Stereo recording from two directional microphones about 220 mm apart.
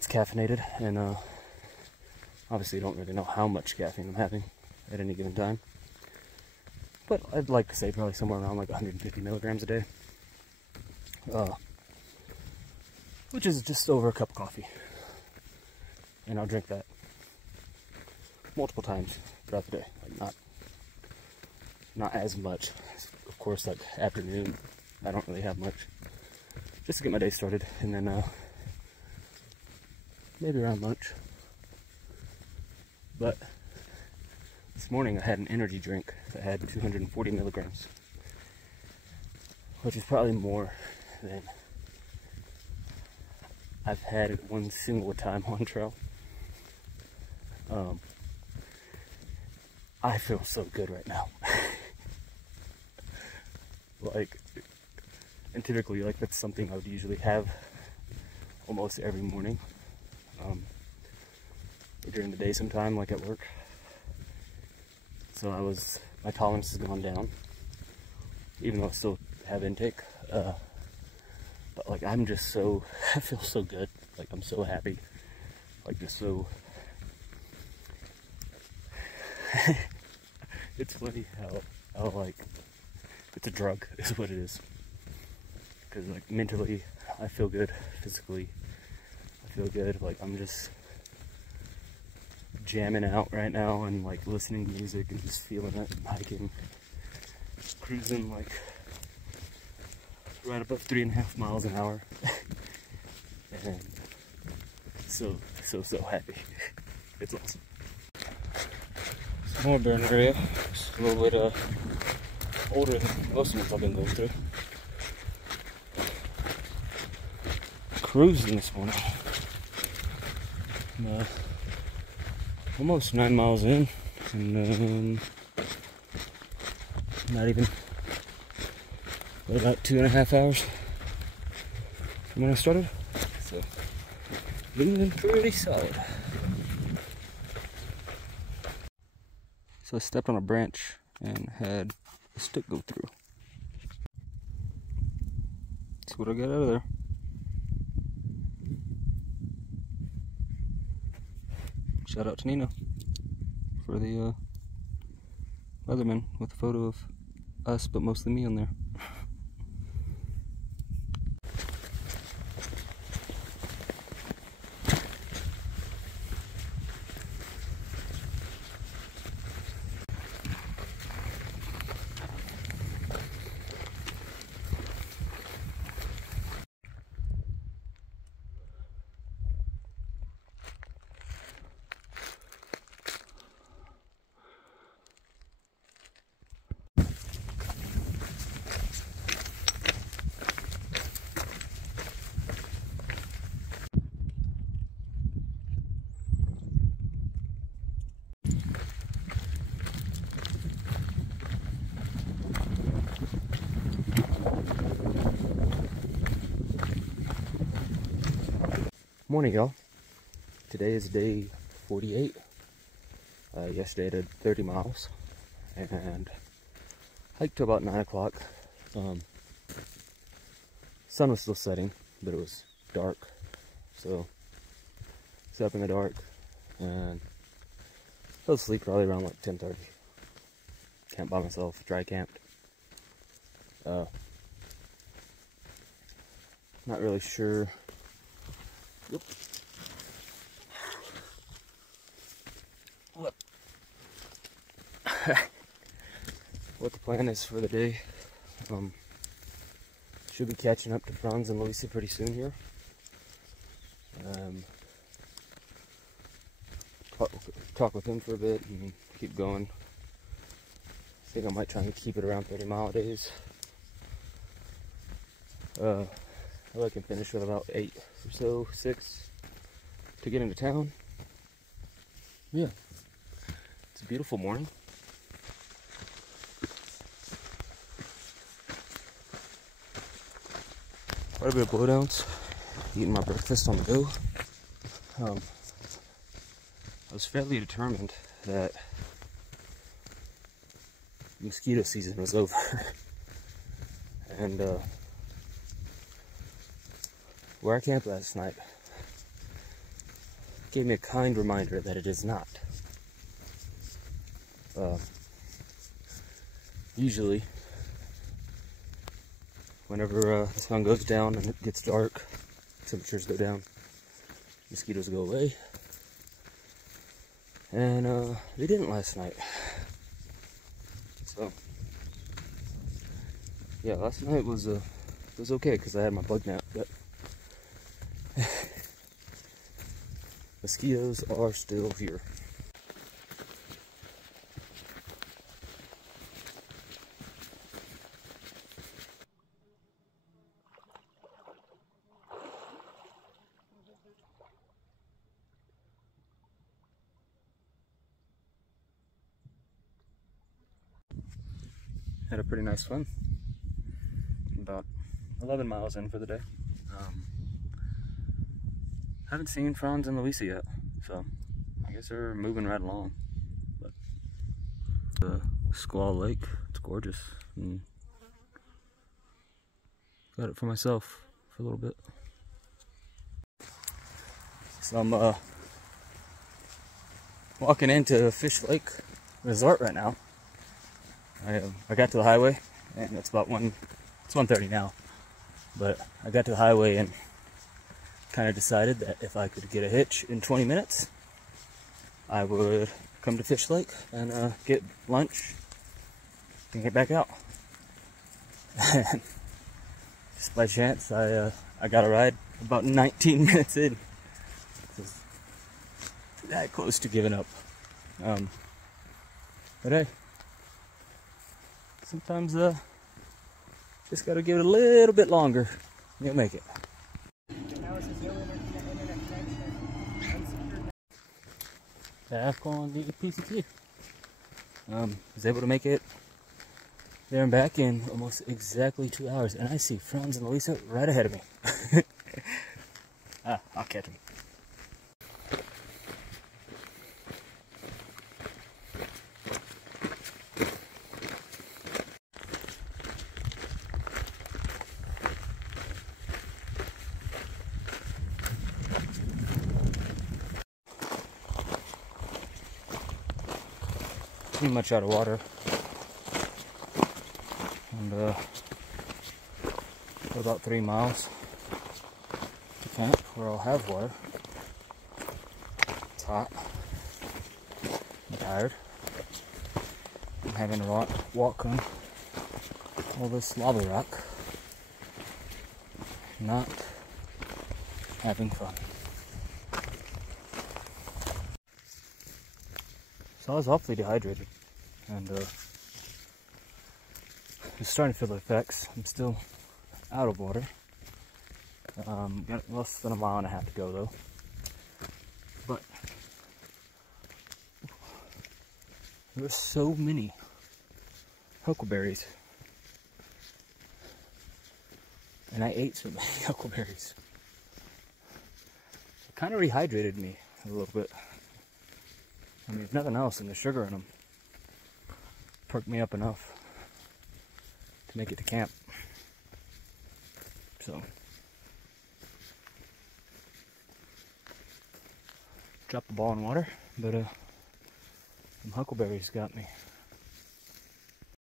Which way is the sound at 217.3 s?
10° right (ahead or behind).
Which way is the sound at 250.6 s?
10° right (ahead or behind).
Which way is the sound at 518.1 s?
15° right (ahead or behind).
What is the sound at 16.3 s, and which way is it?
Speech, 10° right (ahead or behind).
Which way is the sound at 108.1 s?
55° left (ahead or behind).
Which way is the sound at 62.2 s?
15° right (ahead or behind).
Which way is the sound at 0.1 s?
10° right (ahead or behind).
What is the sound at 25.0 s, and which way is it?
Speech, 15° right (ahead or behind).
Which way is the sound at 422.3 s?
20° right (ahead or behind).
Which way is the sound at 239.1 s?
30° left (ahead or behind).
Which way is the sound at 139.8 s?
5° right (ahead or behind).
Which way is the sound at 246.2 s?
45° left (ahead or behind).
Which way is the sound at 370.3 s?
5° right (ahead or behind).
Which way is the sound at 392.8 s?
10° right (ahead or behind).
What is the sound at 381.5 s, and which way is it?
Speech, 10° right (ahead or behind).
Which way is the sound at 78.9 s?
10° right (ahead or behind).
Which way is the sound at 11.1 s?
10° right (ahead or behind).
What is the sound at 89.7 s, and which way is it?
Speech, 10° right (ahead or behind).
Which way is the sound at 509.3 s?
10° right (ahead or behind).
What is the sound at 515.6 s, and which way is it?
Speech, 10° right (ahead or behind).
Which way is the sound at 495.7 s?
Centre (ahead or behind).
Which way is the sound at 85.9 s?
10° right (ahead or behind).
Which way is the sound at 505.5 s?
15° right (ahead or behind).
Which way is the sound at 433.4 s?
5° right (ahead or behind).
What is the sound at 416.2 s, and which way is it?
Speech, 15° right (ahead or behind).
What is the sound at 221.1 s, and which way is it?
Speech, 15° right (ahead or behind).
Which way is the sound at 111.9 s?
55° left (ahead or behind).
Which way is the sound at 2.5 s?
15° right (ahead or behind).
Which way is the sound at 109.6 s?
35° right (ahead or behind).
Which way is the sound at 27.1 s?
10° right (ahead or behind).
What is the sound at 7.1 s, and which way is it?
Speech, 10° right (ahead or behind).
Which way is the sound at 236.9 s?
10° right (ahead or behind).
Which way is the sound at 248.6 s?
40° left (ahead or behind).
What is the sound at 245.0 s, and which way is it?
Cough, centre (ahead or behind).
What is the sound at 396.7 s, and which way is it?
Speech, 10° right (ahead or behind).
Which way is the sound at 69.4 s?
15° right (ahead or behind).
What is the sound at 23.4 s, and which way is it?
Speech, 20° right (ahead or behind).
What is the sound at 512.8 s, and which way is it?
Speech, 15° right (ahead or behind).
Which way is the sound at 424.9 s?
10° right (ahead or behind).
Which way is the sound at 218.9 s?
20° right (ahead or behind).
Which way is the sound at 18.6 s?
15° right (ahead or behind).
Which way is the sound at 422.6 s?
5° right (ahead or behind).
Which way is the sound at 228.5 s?
10° right (ahead or behind).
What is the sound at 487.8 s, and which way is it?
Speech, 10° right (ahead or behind).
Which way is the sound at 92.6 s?
10° right (ahead or behind).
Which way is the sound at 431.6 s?
10° right (ahead or behind).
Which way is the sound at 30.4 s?
15° right (ahead or behind).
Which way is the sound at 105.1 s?
10° right (ahead or behind).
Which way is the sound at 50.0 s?
15° right (ahead or behind).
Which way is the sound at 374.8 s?
10° right (ahead or behind).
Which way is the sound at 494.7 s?
15° right (ahead or behind).